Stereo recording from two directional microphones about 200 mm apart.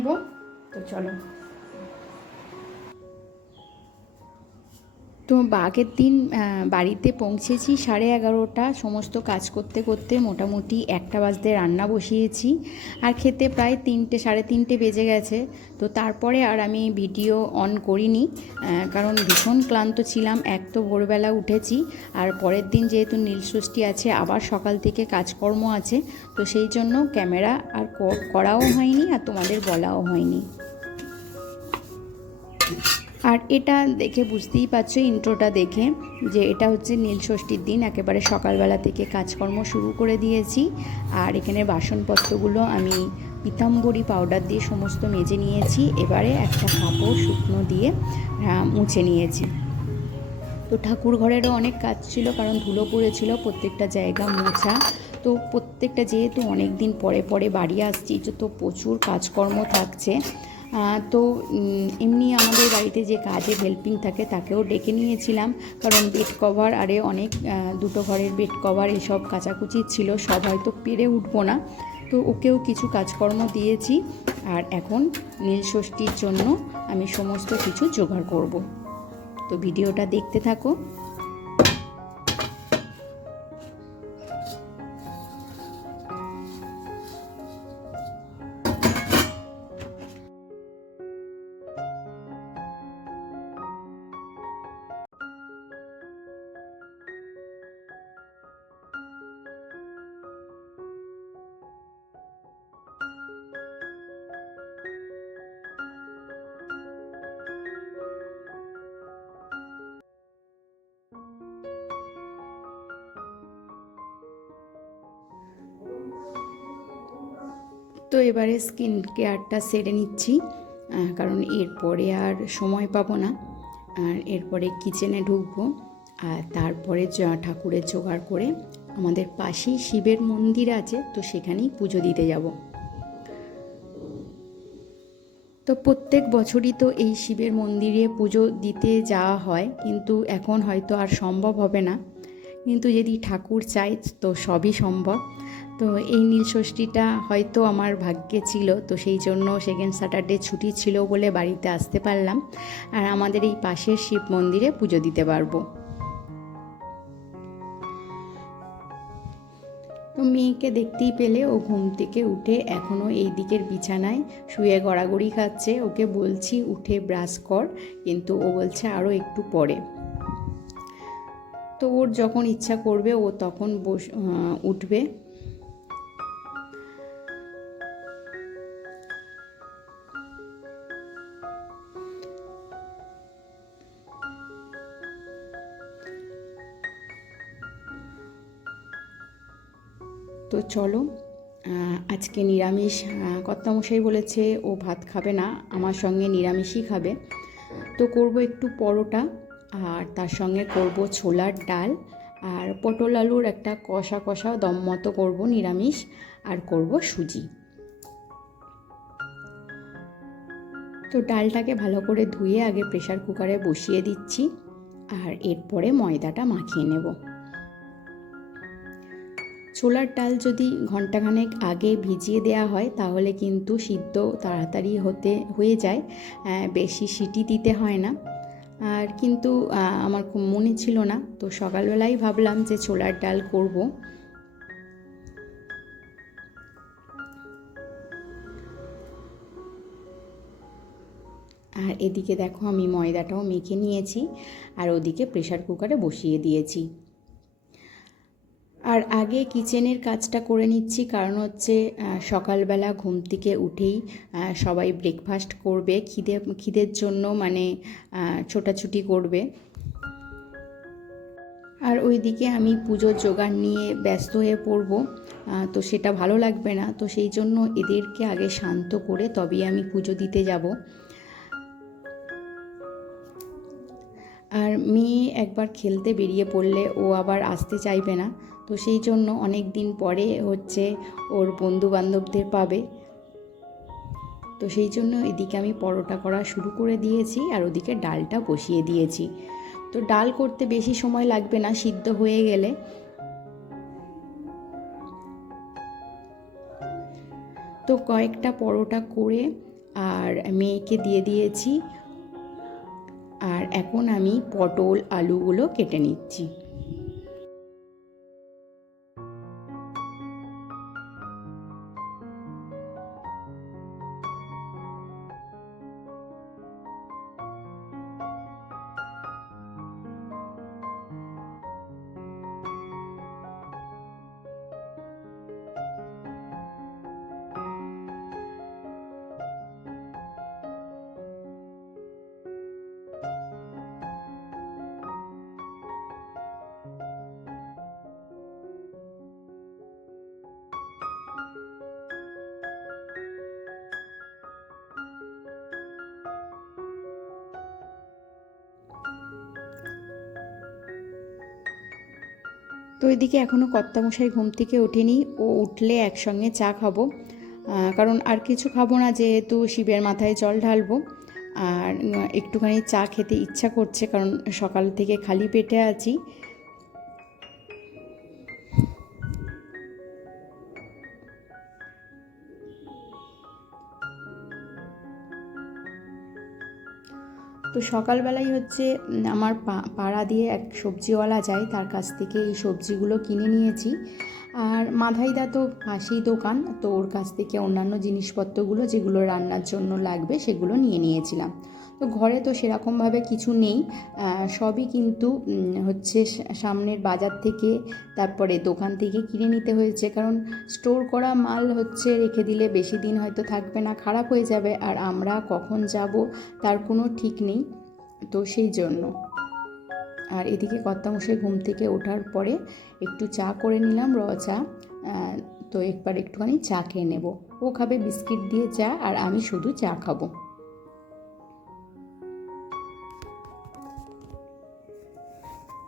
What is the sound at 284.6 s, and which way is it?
Speech, 30° left (ahead or behind).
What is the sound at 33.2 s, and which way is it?
A woman's voice, 40° left (ahead or behind).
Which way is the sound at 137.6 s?
20° left (ahead or behind).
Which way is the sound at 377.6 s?
10° left (ahead or behind).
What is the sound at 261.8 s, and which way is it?
A woman's voice, 30° left (ahead or behind).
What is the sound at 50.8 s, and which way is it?
Speech, 35° left (ahead or behind).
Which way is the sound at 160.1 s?
25° left (ahead or behind).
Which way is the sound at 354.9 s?
35° left (ahead or behind).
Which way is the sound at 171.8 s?
30° left (ahead or behind).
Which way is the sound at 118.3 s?
40° left (ahead or behind).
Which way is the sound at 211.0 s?
30° left (ahead or behind).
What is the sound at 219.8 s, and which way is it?
A woman's voice, 30° left (ahead or behind).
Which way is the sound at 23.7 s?
35° left (ahead or behind).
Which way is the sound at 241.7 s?
30° left (ahead or behind).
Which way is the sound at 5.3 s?
40° left (ahead or behind).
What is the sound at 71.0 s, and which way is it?
Speech, 35° left (ahead or behind).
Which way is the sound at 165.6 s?
30° left (ahead or behind).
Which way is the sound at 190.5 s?
30° left (ahead or behind).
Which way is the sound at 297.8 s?
30° left (ahead or behind).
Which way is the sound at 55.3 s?
35° left (ahead or behind).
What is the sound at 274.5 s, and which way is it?
A woman's voice, 30° left (ahead or behind).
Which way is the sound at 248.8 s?
30° left (ahead or behind).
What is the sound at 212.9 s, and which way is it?
A woman's voice, 30° left (ahead or behind).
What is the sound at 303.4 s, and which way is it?
Speech, 35° left (ahead or behind).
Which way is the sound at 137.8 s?
35° left (ahead or behind).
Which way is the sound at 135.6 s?
45° left (ahead or behind).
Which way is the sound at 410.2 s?
20° left (ahead or behind).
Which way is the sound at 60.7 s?
30° left (ahead or behind).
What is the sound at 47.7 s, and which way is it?
Speech, 35° left (ahead or behind).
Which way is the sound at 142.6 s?
40° left (ahead or behind).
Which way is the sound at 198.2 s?
30° left (ahead or behind).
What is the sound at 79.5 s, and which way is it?
Speech, 35° left (ahead or behind).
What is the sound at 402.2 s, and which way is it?
Speech, 20° left (ahead or behind).